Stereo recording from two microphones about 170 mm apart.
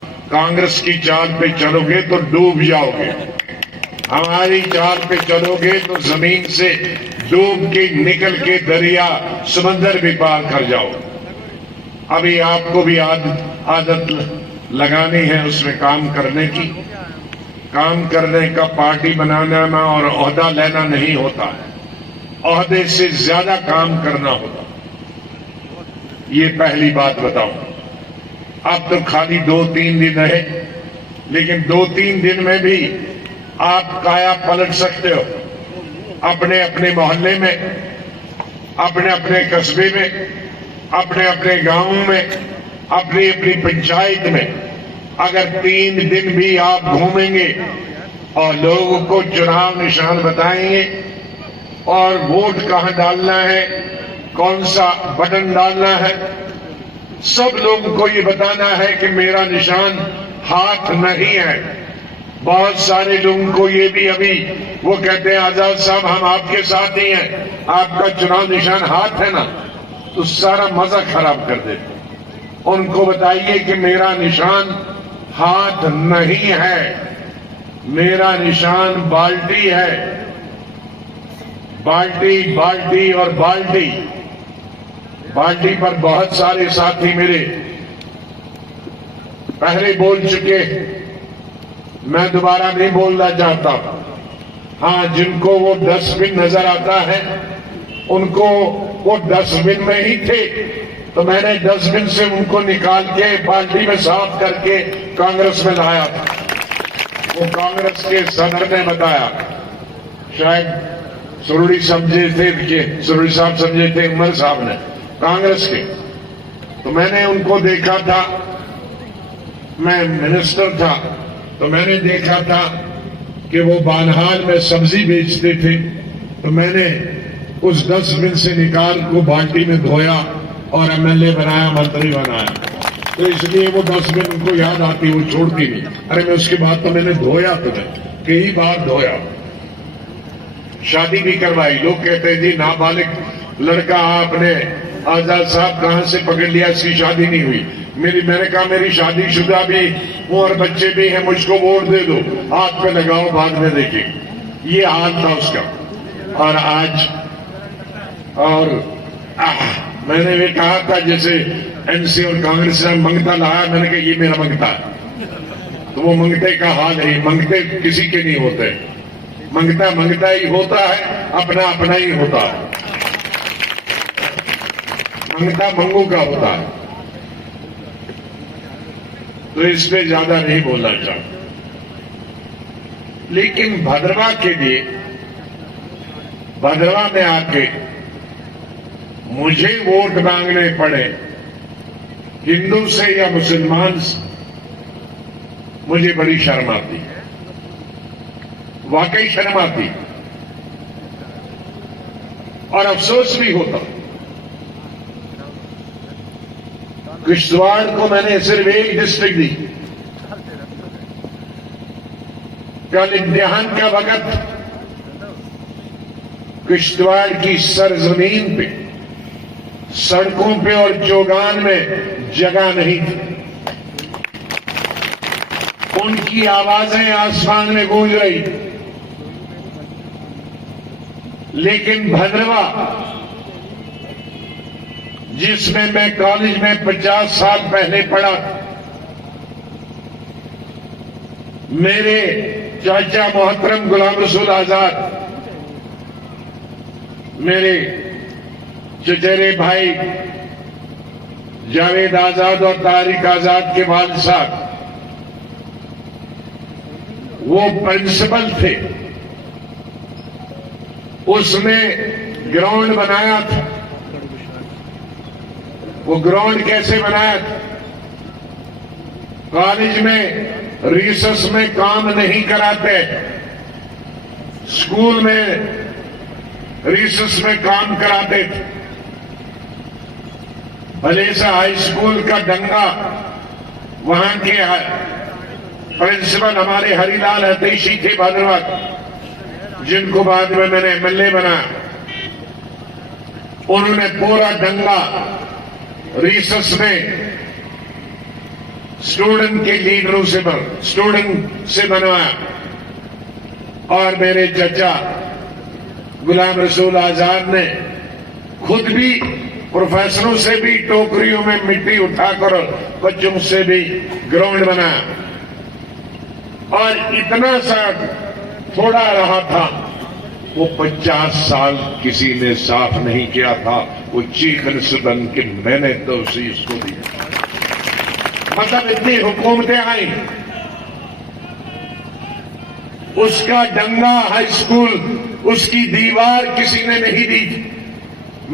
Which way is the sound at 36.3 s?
65° left (ahead or behind).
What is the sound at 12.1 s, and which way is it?
A man's voice, 60° left (ahead or behind).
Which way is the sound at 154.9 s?
60° left (ahead or behind).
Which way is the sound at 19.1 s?
10° left (ahead or behind).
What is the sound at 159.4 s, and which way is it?
Dog, 60° left (ahead or behind).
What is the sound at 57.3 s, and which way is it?
A man's voice, 65° left (ahead or behind).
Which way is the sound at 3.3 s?
45° left (ahead or behind).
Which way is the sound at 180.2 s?
65° left (ahead or behind).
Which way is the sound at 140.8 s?
60° left (ahead or behind).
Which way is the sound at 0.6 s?
60° left (ahead or behind).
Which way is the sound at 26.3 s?
65° left (ahead or behind).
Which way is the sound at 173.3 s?
60° left (ahead or behind).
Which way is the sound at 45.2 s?
60° left (ahead or behind).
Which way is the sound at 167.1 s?
65° left (ahead or behind).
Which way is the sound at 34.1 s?
65° left (ahead or behind).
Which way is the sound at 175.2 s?
65° left (ahead or behind).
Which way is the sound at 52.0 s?
65° left (ahead or behind).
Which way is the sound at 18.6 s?
60° left (ahead or behind).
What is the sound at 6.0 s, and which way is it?
A man's voice, 60° left (ahead or behind).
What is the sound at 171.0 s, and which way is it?
A man's voice, 65° left (ahead or behind).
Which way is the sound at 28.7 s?
65° left (ahead or behind).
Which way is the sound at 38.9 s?
60° left (ahead or behind).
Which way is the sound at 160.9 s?
60° left (ahead or behind).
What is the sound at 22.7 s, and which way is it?
A man's voice, 60° left (ahead or behind).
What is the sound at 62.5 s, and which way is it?
A man's voice, 65° left (ahead or behind).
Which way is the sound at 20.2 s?
60° left (ahead or behind).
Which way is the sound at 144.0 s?
60° left (ahead or behind).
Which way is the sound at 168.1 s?
20° left (ahead or behind).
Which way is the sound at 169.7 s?
65° left (ahead or behind).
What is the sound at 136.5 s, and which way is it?
A man's voice, 25° right (ahead or behind).